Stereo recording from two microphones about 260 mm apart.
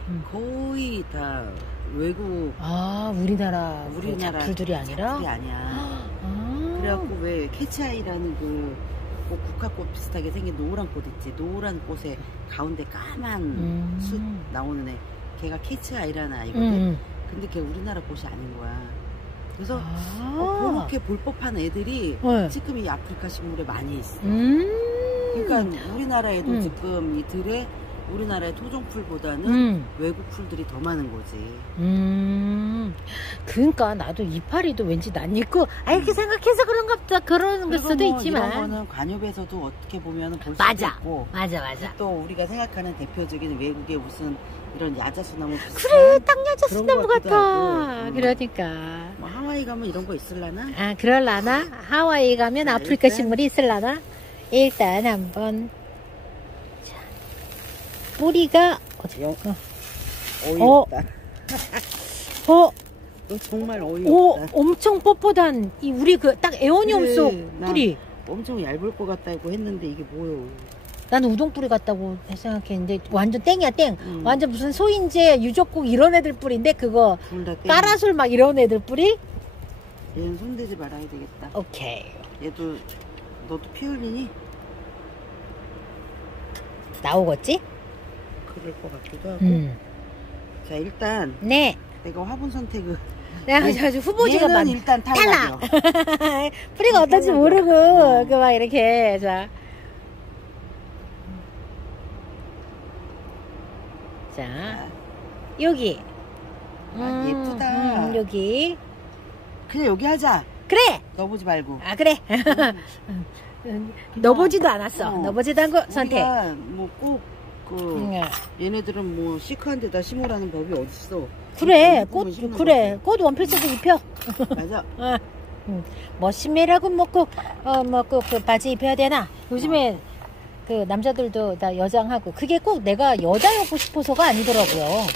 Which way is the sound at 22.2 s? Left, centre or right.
Centre.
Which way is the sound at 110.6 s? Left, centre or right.
Centre.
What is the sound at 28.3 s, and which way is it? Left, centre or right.
Speech, centre.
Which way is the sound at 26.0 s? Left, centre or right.
Left.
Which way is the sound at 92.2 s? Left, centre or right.
Centre.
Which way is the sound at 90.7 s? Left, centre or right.
Centre.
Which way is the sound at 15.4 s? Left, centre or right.
Centre.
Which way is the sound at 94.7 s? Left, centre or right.
Centre.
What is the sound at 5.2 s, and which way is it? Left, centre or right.
Speech, left.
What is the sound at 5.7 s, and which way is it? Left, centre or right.
Speech, centre.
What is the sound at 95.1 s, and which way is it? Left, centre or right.
Speech, centre.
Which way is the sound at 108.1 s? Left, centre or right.
Centre.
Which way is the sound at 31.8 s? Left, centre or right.
Centre.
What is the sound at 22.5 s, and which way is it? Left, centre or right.
Speech, centre.